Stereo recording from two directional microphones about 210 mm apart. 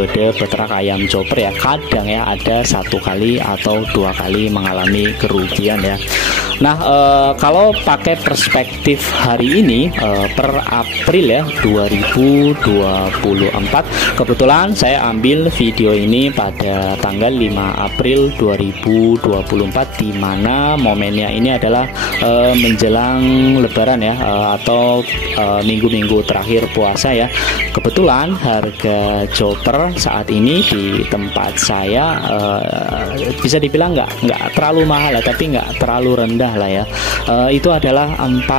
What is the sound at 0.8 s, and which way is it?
Speech, 35° left (ahead or behind).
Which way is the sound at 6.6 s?
30° left (ahead or behind).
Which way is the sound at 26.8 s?
35° left (ahead or behind).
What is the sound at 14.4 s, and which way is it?
Speech, 35° left (ahead or behind).